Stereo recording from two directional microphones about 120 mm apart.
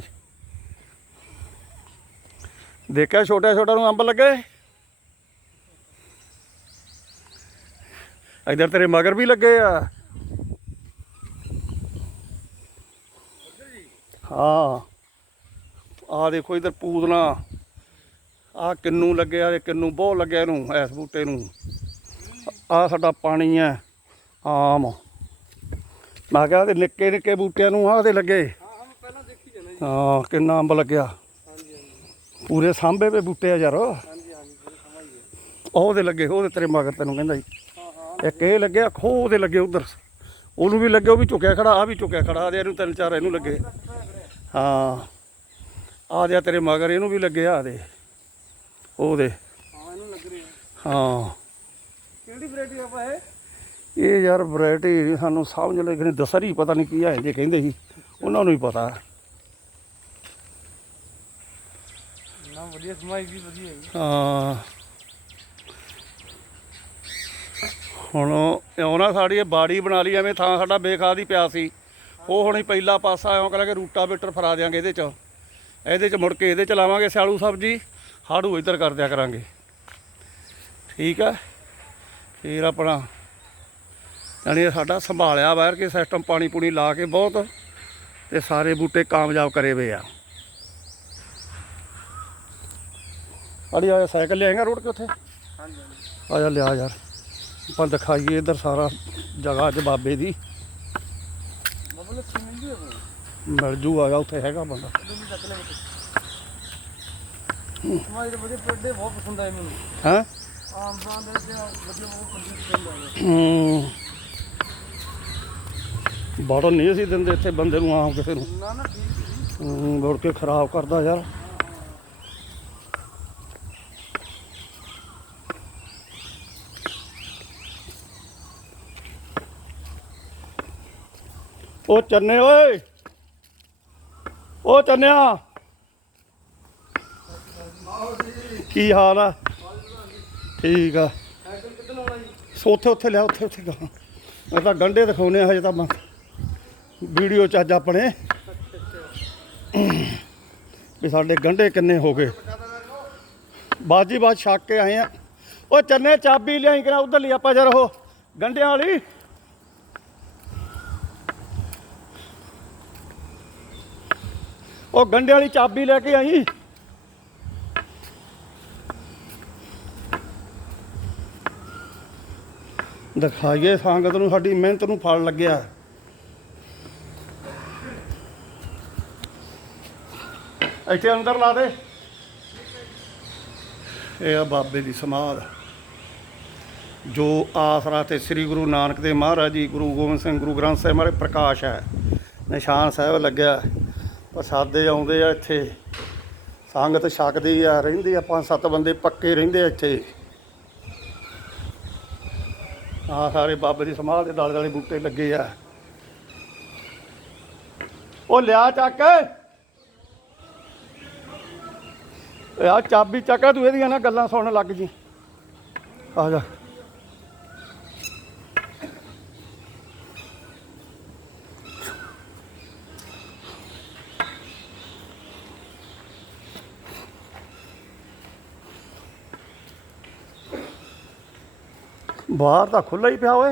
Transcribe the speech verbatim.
ਦੇਖਿਆ ਛੋਟੇ ਛੋਟੇ ਨੂੰ ਅੰਬ ਲੱਗੇ। ਇੱਧਰ ਤੇਰੇ ਮਗਰ ਵੀ ਲੱਗੇ ਆ। ਹਾਂ ਆਹ ਦੇਖੋ ਇੱਧਰ ਪੂਦਨਾ, ਆਹ ਕਿੰਨੂ ਲੱਗਿਆ, ਕਿੰਨੂ ਬਹੁਤ ਲੱਗਿਆ ਇਹਨੂੰ, ਇਸ ਬੂਟੇ ਨੂੰ। ਆਹ ਸਾਡਾ ਪਾਣੀ ਹੈ ਆਮ। ਮੈਂ ਕਿਹਾ ਤੇ ਨਿੱਕੇ ਨਿੱਕੇ ਬੂਟਿਆਂ ਨੂੰ ਆਹ ਦੇ ਲੱਗੇ। ਹਾਂ ਕਿੰਨਾ ਅੰਬ ਲੱਗਿਆ, ਪੂਰੇ ਸਾਂਭੇ ਵੇ ਬੂਟੇ ਆ ਯਾਰ। ਉਹਦੇ ਲੱਗੇ, ਉਹਦੇ ਤੇਰੇ ਮਗਰ ਤੈਨੂੰ ਕਹਿੰਦਾ ਜੀ। ਇੱਕ ਇਹ ਲੱਗਿਆ ਖੋਹ ਦੇ ਲੱਗੇ ਉੱਧਰ, ਉਹਨੂੰ ਵੀ ਲੱਗੇ, ਉਹ ਵੀ ਝੁਕਿਆ ਖੜਾ, ਆਹ ਵੀ ਝੁਕਿਆ ਖੜਾ। ਆਦੇ ਇਹਨੂੰ ਤਿੰਨ ਚਾਰ ਇਹਨੂੰ ਲੱਗੇ। ਹਾਂ ਆ ਦਿਆ ਤੇਰੇ ਮਗਰ ਇਹਨੂੰ ਵੀ ਲੱਗੇ ਆ ਦੇ ਉਹਦੇ। ਹਾਂ ਇਹ ਯਾਰ ਵਰਾਇਟੀ ਸਾਨੂੰ ਸਮਝ ਲੈ ਦਸਹਰੀ ਪਤਾ ਨਹੀਂ ਕੀ ਹੈ ਜੇ ਕਹਿੰਦੇ ਸੀ, ਉਹਨਾਂ ਨੂੰ ਹੀ ਪਤਾ। ਹਾਂ ਹੁਣ ਉਹਨਾਂ ਸਾਡੀ ਇਹ ਬਾੜੀ ਬਣਾ ਲਈ, ਐਵੇਂ ਥਾਂ ਸਾਡਾ ਬੇਖਾਦ ਹੀ ਪਿਆ ਸੀ। ਉਹ ਹੁਣ ਹੀ ਪਹਿਲਾ ਪਾਸਾ ਇਉਂ ਕਰਾਂਗੇ ਰੂਟਾਵੇਟਰ ਫਰਾ ਦਿਆਂਗੇ ਇਹਦੇ 'ਚ, ਇਹਦੇ 'ਚ ਮੁੜ ਕੇ ਇਹਦੇ 'ਚ ਲਾਵਾਂਗੇ ਸਿਆਲੂ ਸਬਜ਼ੀ, ਹਾੜੂ ਇੱਧਰ ਕਰ ਦਿਆ ਕਰਾਂਗੇ। ਠੀਕ ਹੈ ਫਿਰ ਆਪਣਾ ਜਾਣੀ ਸਾਡਾ ਸੰਭਾਲਿਆ ਬਾਹਰ ਕੇ ਸਿਸਟਮ, ਪਾਣੀ ਪੂਣੀ ਲਾ ਕੇ ਬਹੁਤ, ਅਤੇ ਸਾਰੇ ਬੂਟੇ ਕਾਮਯਾਬ ਕਰੇ ਵੇ ਆ। ਅੜੀ ਆ ਸਾਈਕਲ ਲਿਆਏਗਾ ਰੋਡ ਕੇ ਉੱਥੇ, ਆ ਜਾ ਲਿਆ ਯਾਰ ਆਪਾਂ ਦਿਖਾਈਏ ਇੱਧਰ ਸਾਰਾ ਜਗ੍ਹਾ ਅੱਜ ਬਾਬੇ ਦੀ। ਮਿਲ ਜੂ ਆ ਜਾ ਉੱਥੇ ਹੈਗਾ ਬੰਦਾ। ਹਾਂ ਬਾੜਨ ਨਹੀਂ ਅਸੀਂ ਦਿੰਦੇ ਇੱਥੇ ਬੰਦੇ ਨੂੰ, ਆਮ ਕਿਸੇ ਨੂੰ ਮੁੜ ਕੇ ਖਰਾਬ ਕਰਦਾ ਯਾਰ। ਉਹ ਚੰਨੇ ਓਏ, ਉਹ ਚੰਨਿਆ ਕੀ ਹਾਲ ਆ? ਠੀਕ ਆ। ਉੱਥੇ ਉੱਥੇ ਲਿਆ, ਉੱਥੇ ਉੱਥੇ ਗਾ ਮੈਂ ਤਾਂ ਗੰਢੇ ਦਿਖਾਉਣੇ ਹਜੇ ਤਾਂ ਵੀਡੀਓ 'ਚ ਅੱਜ ਆਪਣੇ ਵੀ ਸਾਡੇ ਗੰਢੇ ਕਿੰਨੇ ਹੋ ਗਏ। ਬਾਜੀ ਬਾਤ ਛੱਕ ਕੇ ਆਏ ਆ। ਉਹ ਚੰਨੇ ਚਾਬੀ ਲਿਆਈ ਕਰਾਂ ਉੱਧਰ ਲਈ ਆਪਾਂ ਯਾਰ, ਉਹ ਗੰਢਿਆਂ ਵਾਲੀ। ਉਹ ਗੰਢੇ ਵਾਲੀ ਚਾਬੀ ਲੈ ਕੇ ਆਈ। ਦਿਖਾਈਏ ਸੰਗਤ ਨੂੰ ਸਾਡੀ ਮਿਹਨਤ ਨੂੰ ਫਲ ਲੱਗਿਆ। ਇੱਥੇ ਅੰਦਰ ਲਾ ਦੇ। ਇਹ ਆ ਬਾਬੇ ਦੀ ਸਮਾਧ, ਜੋ ਆਸਰਾ ਤੇ ਸ੍ਰੀ ਗੁਰੂ ਨਾਨਕ ਦੇਵ ਮਹਾਰਾਜ ਜੀ, ਗੁਰੂ ਗੋਬਿੰਦ ਸਿੰਘ, ਗੁਰੂ ਗ੍ਰੰਥ ਸਾਹਿਬ ਮਹਾਰਾਜ ਪ੍ਰਕਾਸ਼ ਹੈ। ਨਿਸ਼ਾਨ ਸਾਹਿਬ ਲੱਗਿਆ, ਪ੍ਰਸਾਦੇ ਆਉਂਦੇ ਆ ਇੱਥੇ, ਸੰਗਤ ਛਕਦੀ ਆ, ਰਹਿੰਦੇ ਆ ਪੰਜ ਸੱਤ ਬੰਦੇ ਪੱਕੇ ਰਹਿੰਦੇ ਆ ਇੱਥੇ। ਆਹ ਸਾਰੇ ਬਾਬੇ ਦੀ ਸਮਾਧ ਦੇ ਦਾਲੇ ਦਾਲੇ ਬੂਟੇ ਲੱਗੇ ਆ। ਉਹ ਲਿਆ ਚੱਕ, ਆ ਚਾਬੀ ਚੱਕਾ ਤੂੰ ਇਹਦੀਆਂ ਨਾ ਗੱਲਾਂ ਸੁਣਨ ਲੱਗ ਜੀ। ਆ ਜਾ ਬਾਹਰ ਤਾਂ ਖੁੱਲ੍ਹਾ ਹੀ ਪਿਆ ਹੋਏ।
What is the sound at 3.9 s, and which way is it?
A man's voice, 15° left (ahead or behind).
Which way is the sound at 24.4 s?
15° left (ahead or behind).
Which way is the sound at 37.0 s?
35° left (ahead or behind).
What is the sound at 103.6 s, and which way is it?
Speech, 70° left (ahead or behind).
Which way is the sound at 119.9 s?
70° left (ahead or behind).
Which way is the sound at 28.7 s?
35° left (ahead or behind).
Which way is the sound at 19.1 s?
10° right (ahead or behind).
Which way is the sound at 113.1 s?
90° left.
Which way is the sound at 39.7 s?
Centre (ahead or behind).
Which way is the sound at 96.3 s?
55° left (ahead or behind).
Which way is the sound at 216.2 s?
15° right (ahead or behind).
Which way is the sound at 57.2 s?
70° left (ahead or behind).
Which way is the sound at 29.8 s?
45° left (ahead or behind).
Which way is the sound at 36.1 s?
5° right (ahead or behind).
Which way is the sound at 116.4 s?
80° left.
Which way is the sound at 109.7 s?
75° left (ahead or behind).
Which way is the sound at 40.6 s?
30° left (ahead or behind).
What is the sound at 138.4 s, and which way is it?
Speech, 90° left.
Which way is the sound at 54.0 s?
35° left (ahead or behind).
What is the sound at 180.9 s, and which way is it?
A man's voice, 15° right (ahead or behind).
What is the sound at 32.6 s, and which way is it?
Speech, 80° left.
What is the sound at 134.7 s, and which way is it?
A man's voice, 65° left (ahead or behind).